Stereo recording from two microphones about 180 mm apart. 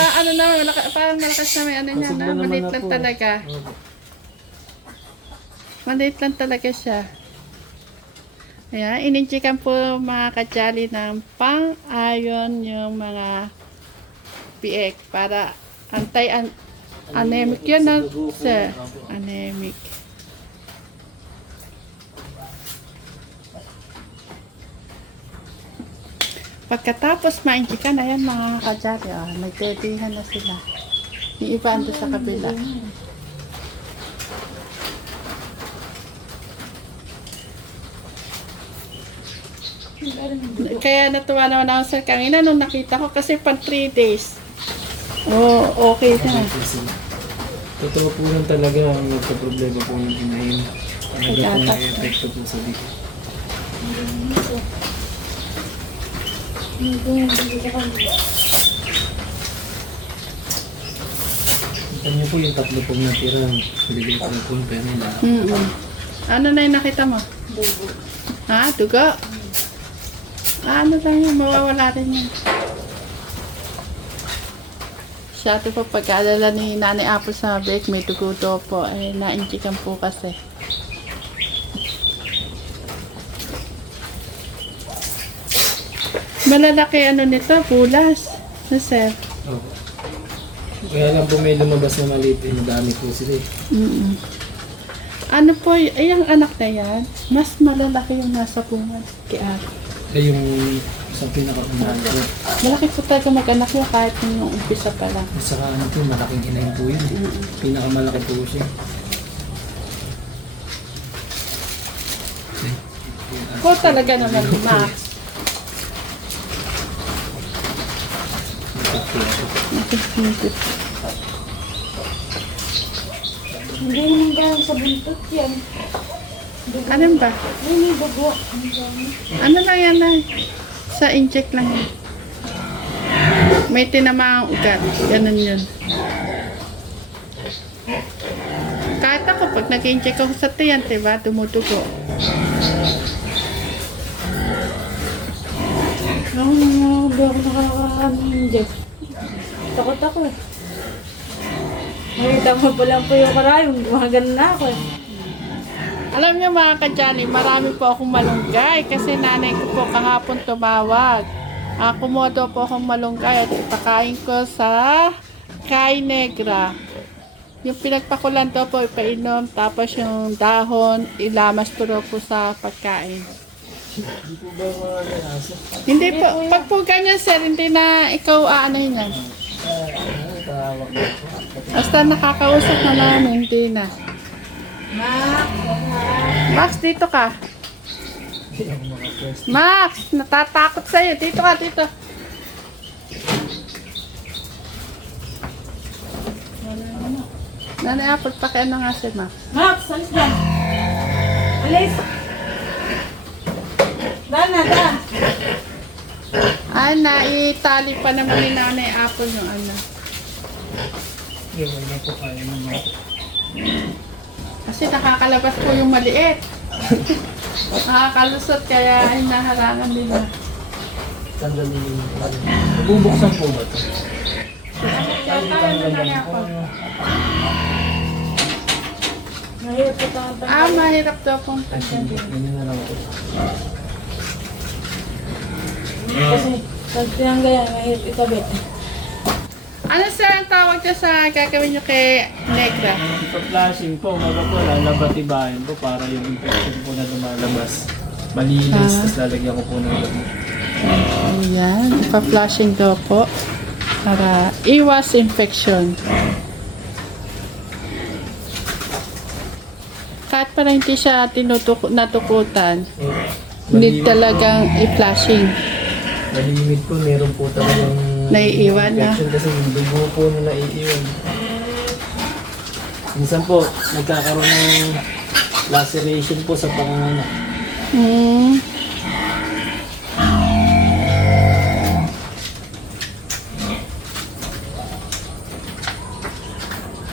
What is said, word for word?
Ah, ano na, malaka, parang malakas na may ano niya na. Maliit lang talaga. Maliit lang talaga siya. Ayan, ininjikan po mga kajali ng pang-iron yung mga P X para anti-anemic yun na, sir. Anemic. Pagkatapos ma-injikan, ayan mga kajali, oh, nagtedihan na sila. Yung iba ando sa kabila. Kaya natuwa naman ako sir kanina nung nakita ko kasi pang three days. Oh, okay na. Totoo po lang talaga ang nagka-problema po ng hinahin. Talaga po na-epekto po sa dito. Kita niyo po yung tatlo pong natira. Bibili ko na po yung pera nila. Mm-hmm. Ano na yung nakita mo? Dugo. Ha? Dugo? Ano lang yung mawawala rin yan. Siya ito po pagkaalala ni Nanay Apple sa bake, may dugo daw po. Eh, na-injikan po kasi. Malalaki ano nito, bulas. No, sir? Oo. Kaya lang po may lumabas na maliit, eh, madami po sila eh. Mm-mm. Ano po, ay ang anak na yan, mas malalaki yung nasa bunga kay ate. Ay yung sa pinaka-unahan po. Malaki po talaga mag-anak yun kahit yung umpisa pa lang. At saka ano po, malaking hinayin po yun. Mm-hmm. Pinaka-malaki po siya. Po talaga naman, Max. Hindi naman dahil sa buntot yan. Ano ba? May dugo. Ano lang yan na? Sa inject lang yan. May tinamang ugat. Ganun yun. Kahit ako, pag nag-inject ako sa tiyan, diba? Dumudugo. Nung hindi ako nakaka-inject. Takot ako eh. Nakita mo pa lang po yung karayong. Gumagan na ako eh. Alam niyo mga kajali, marami po akong malunggay kasi nanay ko po kahapon tumawag. Uh, kumodo po akong malunggay at ipakain ko sa Kay Negra. Yung pinagpakulan to po ipainom, tapos yung dahon ilamas po po sa pagkain. Hindi po, pag po ganyan sir, hindi na ikaw aanohin yan. Basta nakakausap na namin, hindi na. Max! Max, dito ka. Max, natatakot sa'yo. Dito ka, dito. Nanay Apple, pakiano nga siya, Max. Max, alis na. Alis. Daan na, daan. Ay, naitali pa naman ni Nanay Apple yung ano. Iwan na po kaya naman. Kasi nakakalabas po yung maliit. Nakakalusot kaya hinaharangan nila. Sandali nyo. Nabubuksan po ba ito? Kaya tayo na nga ako. Mahirap ito ang tanggalin. Ah, mahirap daw pong tanggalin. Ganyan na lang ito. Kasi pag tinanggal yan, mahirap ikabit. Ano sir ang tawag niya sa gagawin niyo kay Negra? Ipa-flashing po, mga po, lalabatibahin po para yung infection po na lumalabas. Malinis, ah. Tapos lalagyan ko po ng gamot. Ayan, ipa-flashing daw po para iwas infection. Kahit para hindi siya tinutuk natukutan, okay. Need talagang i-flashing. Malimit po, meron po talagang naiiwan na. Kasi yung dugo po na naiiwan. Minsan po, nagkakaroon ng laceration po sa panganak. Hmm.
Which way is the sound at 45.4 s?
35° right (ahead or behind).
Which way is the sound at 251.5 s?
25° right (ahead or behind).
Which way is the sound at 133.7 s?
50° right (ahead or behind).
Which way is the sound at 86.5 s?
45° right (ahead or behind).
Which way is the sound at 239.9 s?
70° right (ahead or behind).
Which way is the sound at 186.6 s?
15° right (ahead or behind).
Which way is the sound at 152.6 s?
55° left (ahead or behind).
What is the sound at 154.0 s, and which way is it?
A woman's voice, 50° left (ahead or behind).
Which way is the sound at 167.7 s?
30° right (ahead or behind).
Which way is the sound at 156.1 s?
35° right (ahead or behind).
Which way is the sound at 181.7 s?
25° right (ahead or behind).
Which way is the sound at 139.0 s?
50° right (ahead or behind).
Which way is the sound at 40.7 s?
35° right (ahead or behind).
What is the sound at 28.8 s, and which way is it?
A woman's voice, 20° right (ahead or behind).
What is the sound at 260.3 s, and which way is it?
Speech, 30° right (ahead or behind).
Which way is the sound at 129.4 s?
50° right (ahead or behind).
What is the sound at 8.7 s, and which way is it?
Speech, 50° right (ahead or behind).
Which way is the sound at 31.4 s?
25° right (ahead or behind).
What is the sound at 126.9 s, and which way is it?
Speech, 50° right (ahead or behind).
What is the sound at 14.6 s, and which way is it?
A woman's voice, 50° right (ahead or behind).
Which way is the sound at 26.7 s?
45° right (ahead or behind).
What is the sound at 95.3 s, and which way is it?
Speech, 40° right (ahead or behind).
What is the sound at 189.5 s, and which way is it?
Speech, 15° right (ahead or behind).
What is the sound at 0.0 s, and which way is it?
A woman's voice, 65° right (ahead or behind).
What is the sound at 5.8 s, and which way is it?
A woman's voice, 50° right (ahead or behind).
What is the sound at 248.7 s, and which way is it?
Speech, 30° right (ahead or behind).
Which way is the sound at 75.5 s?
30° right (ahead or behind).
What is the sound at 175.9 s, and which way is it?
A woman's voice, 45° right (ahead or behind).